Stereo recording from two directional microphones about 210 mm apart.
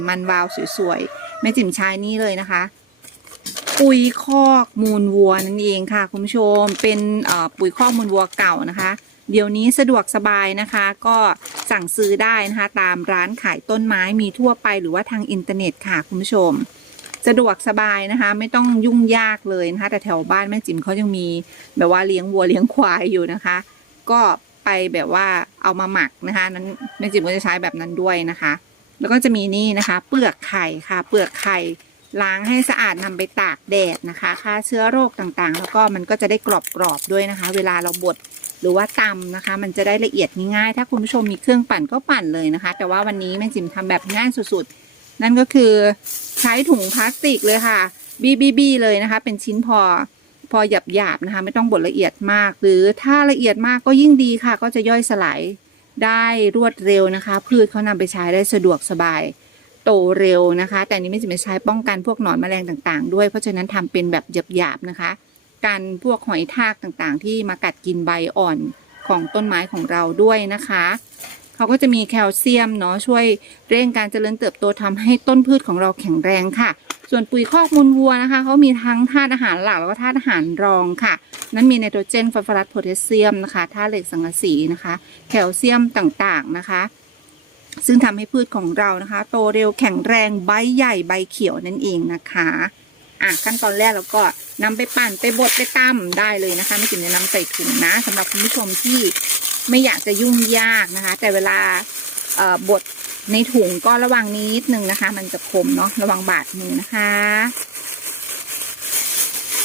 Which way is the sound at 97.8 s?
50° right (ahead or behind).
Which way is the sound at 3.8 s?
55° right (ahead or behind).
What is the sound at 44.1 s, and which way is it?
A woman's voice, 50° right (ahead or behind).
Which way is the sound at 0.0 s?
55° right (ahead or behind).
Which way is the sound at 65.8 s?
50° right (ahead or behind).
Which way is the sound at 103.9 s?
50° right (ahead or behind).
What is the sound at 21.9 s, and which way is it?
Speech, 55° right (ahead or behind).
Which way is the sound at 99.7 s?
55° right (ahead or behind).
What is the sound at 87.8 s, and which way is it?
Speech, 55° right (ahead or behind).